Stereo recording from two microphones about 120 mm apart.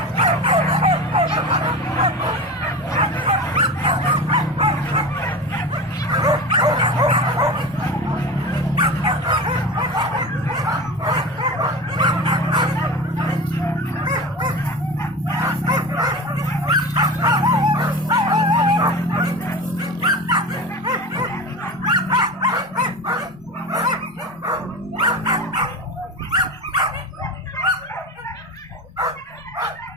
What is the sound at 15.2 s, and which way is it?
Chicken, 35° right (ahead or behind).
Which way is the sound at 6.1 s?
30° right (ahead or behind).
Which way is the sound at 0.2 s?
45° right (ahead or behind).